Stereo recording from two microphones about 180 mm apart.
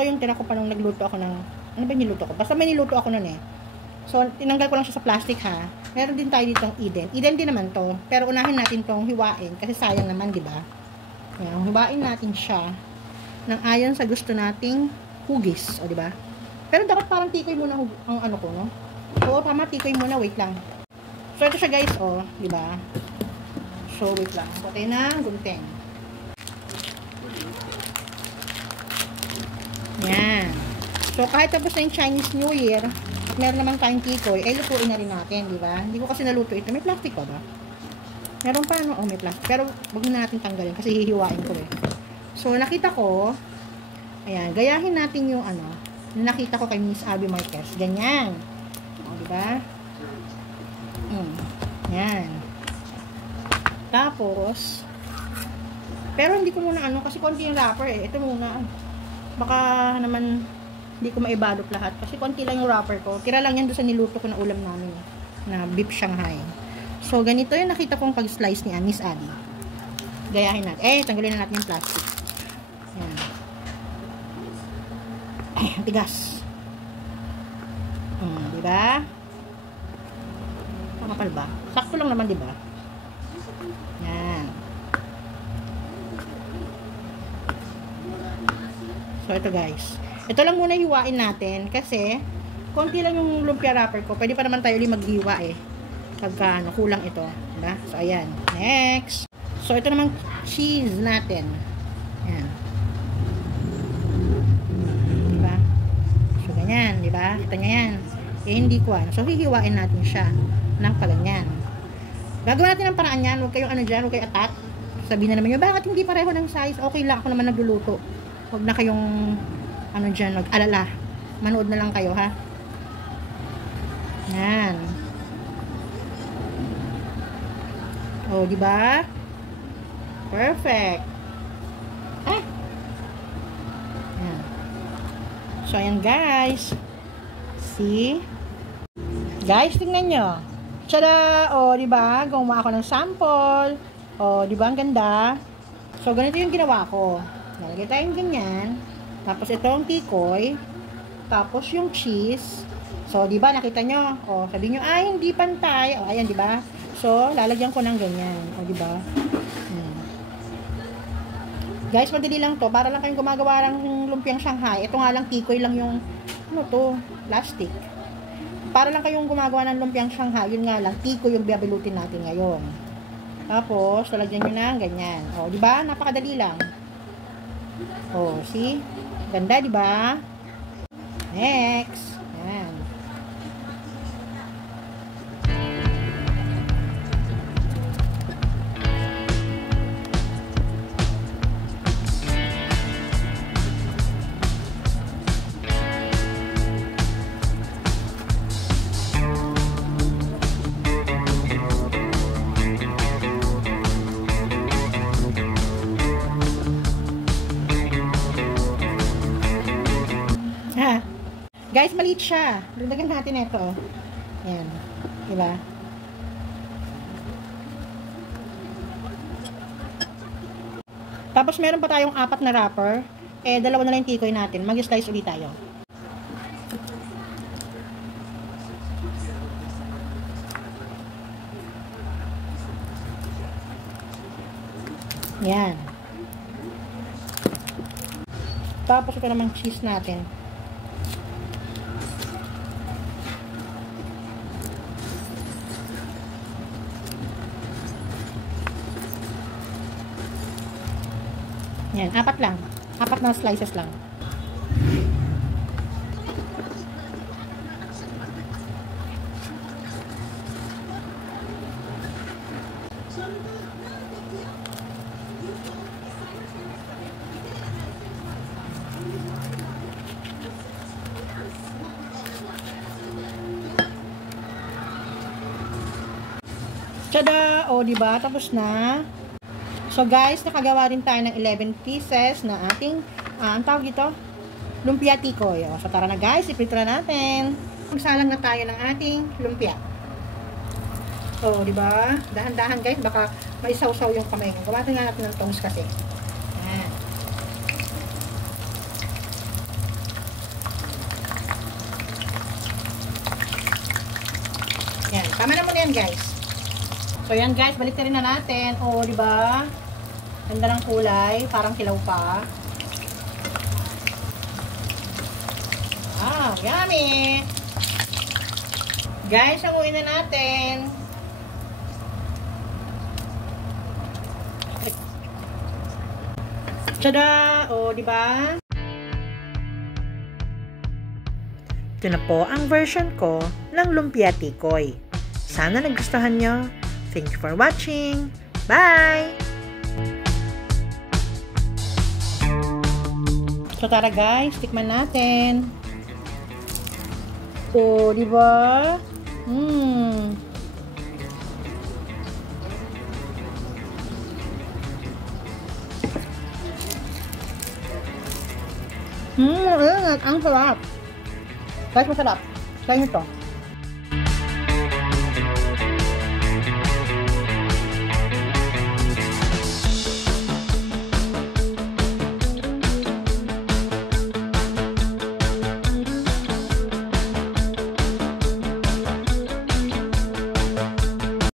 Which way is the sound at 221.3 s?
45° right (ahead or behind).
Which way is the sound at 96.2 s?
60° right (ahead or behind).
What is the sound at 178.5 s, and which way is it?
A woman's voice, 55° right (ahead or behind).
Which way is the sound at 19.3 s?
55° right (ahead or behind).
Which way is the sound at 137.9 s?
45° right (ahead or behind).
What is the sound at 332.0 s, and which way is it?
Speech, centre (ahead or behind).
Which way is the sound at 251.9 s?
45° right (ahead or behind).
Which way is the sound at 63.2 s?
50° right (ahead or behind).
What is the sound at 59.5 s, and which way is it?
A woman's voice, 45° right (ahead or behind).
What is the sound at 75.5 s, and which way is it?
Speech, 45° right (ahead or behind).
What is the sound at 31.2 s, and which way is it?
A woman's voice, 60° right (ahead or behind).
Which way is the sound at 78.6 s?
50° right (ahead or behind).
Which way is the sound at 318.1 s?
30° right (ahead or behind).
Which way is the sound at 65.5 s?
55° right (ahead or behind).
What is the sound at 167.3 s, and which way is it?
A woman's voice, 50° right (ahead or behind).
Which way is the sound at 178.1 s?
40° right (ahead or behind).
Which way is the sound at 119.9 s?
45° right (ahead or behind).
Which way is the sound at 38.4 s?
60° right (ahead or behind).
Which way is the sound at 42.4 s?
60° right (ahead or behind).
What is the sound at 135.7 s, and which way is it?
A woman's voice, 55° right (ahead or behind).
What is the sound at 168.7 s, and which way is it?
A woman's voice, 50° right (ahead or behind).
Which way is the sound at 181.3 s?
50° right (ahead or behind).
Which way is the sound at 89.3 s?
55° right (ahead or behind).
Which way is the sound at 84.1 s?
50° right (ahead or behind).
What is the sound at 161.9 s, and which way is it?
A woman's voice, 45° right (ahead or behind).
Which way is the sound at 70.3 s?
45° right (ahead or behind).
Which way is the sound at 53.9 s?
55° right (ahead or behind).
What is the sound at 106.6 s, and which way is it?
A woman's voice, 55° right (ahead or behind).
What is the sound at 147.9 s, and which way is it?
A woman's voice, 55° right (ahead or behind).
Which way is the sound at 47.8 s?
40° right (ahead or behind).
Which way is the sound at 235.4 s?
45° right (ahead or behind).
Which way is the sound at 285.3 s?
50° right (ahead or behind).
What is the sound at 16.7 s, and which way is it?
A woman's voice, 55° right (ahead or behind).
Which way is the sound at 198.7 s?
Centre (ahead or behind).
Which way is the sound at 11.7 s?
60° right (ahead or behind).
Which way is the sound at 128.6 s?
55° right (ahead or behind).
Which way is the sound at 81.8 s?
40° right (ahead or behind).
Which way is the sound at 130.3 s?
55° right (ahead or behind).